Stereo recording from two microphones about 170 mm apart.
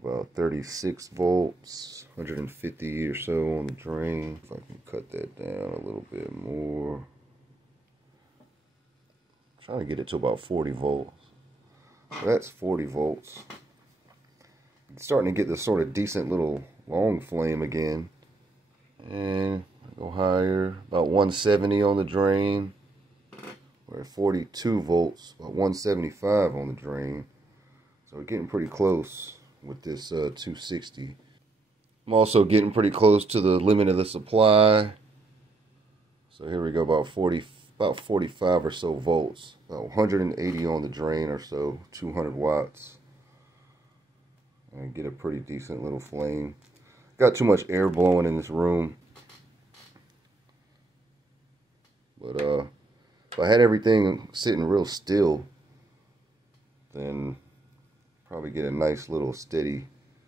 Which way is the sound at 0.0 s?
20° right (ahead or behind).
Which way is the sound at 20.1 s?
30° right (ahead or behind).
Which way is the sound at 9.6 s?
30° right (ahead or behind).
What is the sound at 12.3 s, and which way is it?
Speech, 15° right (ahead or behind).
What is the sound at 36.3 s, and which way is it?
Speech, 30° right (ahead or behind).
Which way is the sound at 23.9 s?
20° right (ahead or behind).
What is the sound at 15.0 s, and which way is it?
Speech, 15° right (ahead or behind).